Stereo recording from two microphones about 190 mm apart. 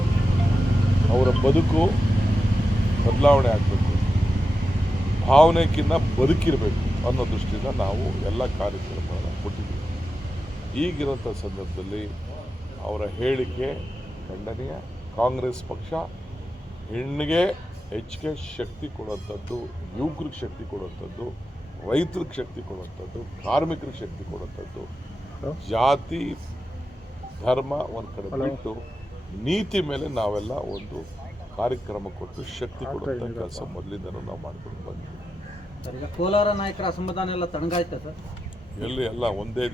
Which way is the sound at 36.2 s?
30° left (ahead or behind).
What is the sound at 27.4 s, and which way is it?
Speech, 5° left (ahead or behind).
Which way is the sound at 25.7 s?
Centre (ahead or behind).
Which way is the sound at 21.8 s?
5° left (ahead or behind).